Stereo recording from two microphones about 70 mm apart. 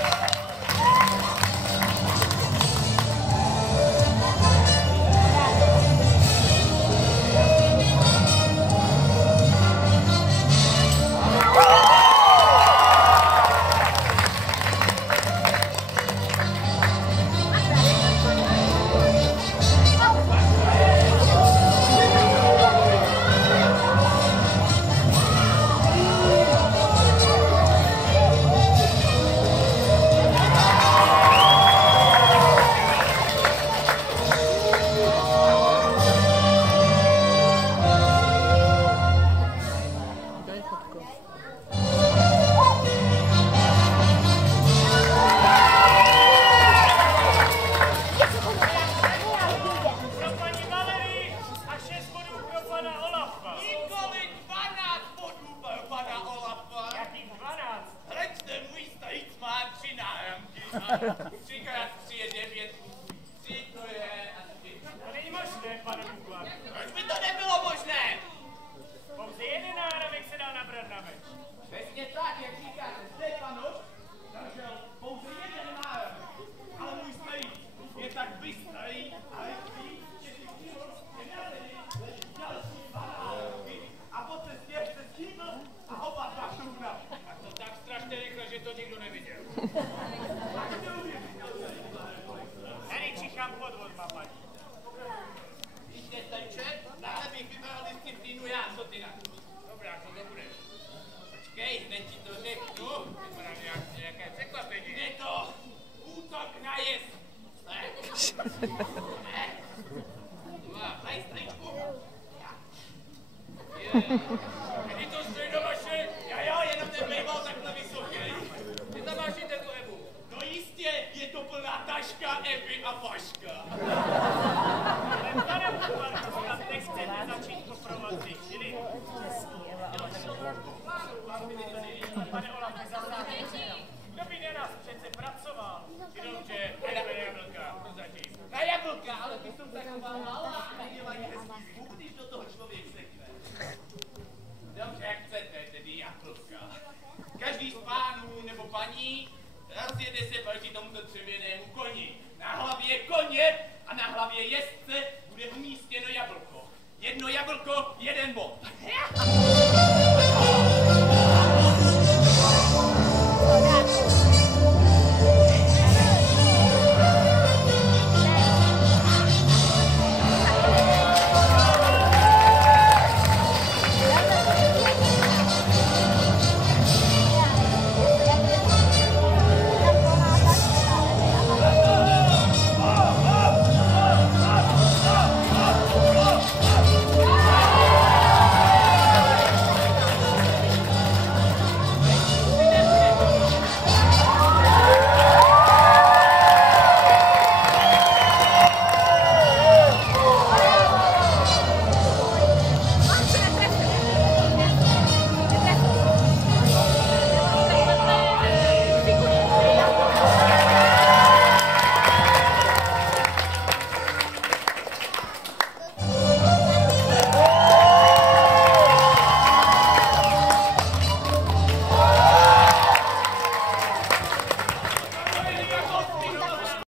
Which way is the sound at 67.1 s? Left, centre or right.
Centre.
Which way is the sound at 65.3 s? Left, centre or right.
Right.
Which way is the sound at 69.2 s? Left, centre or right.
Centre.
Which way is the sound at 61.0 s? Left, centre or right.
Centre.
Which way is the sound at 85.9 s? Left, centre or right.
Centre.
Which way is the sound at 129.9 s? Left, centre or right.
Centre.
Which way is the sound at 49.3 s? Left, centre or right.
Left.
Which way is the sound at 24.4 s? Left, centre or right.
Left.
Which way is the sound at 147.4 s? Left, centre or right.
Centre.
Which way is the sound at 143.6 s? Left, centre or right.
Left.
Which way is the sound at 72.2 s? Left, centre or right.
Left.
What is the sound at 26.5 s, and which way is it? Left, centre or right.
Music, left.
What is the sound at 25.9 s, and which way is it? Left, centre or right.
Music, right.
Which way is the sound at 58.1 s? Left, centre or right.
Centre.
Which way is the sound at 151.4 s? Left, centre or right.
Left.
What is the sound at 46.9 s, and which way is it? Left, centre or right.
Crowd, centre.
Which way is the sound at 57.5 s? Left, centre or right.
Centre.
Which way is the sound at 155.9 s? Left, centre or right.
Centre.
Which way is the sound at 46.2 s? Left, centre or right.
Left.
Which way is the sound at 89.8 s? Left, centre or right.
Centre.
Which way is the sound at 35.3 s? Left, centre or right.
Centre.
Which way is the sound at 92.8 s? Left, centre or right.
Centre.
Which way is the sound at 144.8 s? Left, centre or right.
Left.